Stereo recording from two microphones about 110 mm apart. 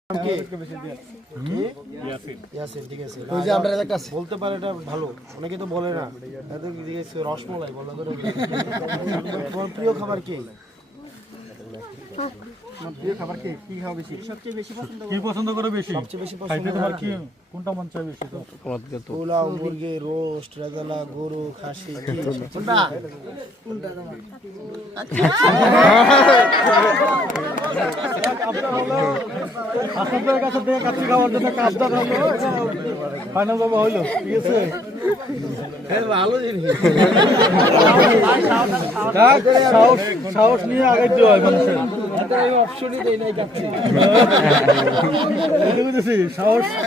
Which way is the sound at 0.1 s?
55° right (ahead or behind).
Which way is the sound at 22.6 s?
50° right (ahead or behind).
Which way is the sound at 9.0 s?
40° right (ahead or behind).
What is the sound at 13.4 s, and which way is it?
Speech, 25° right (ahead or behind).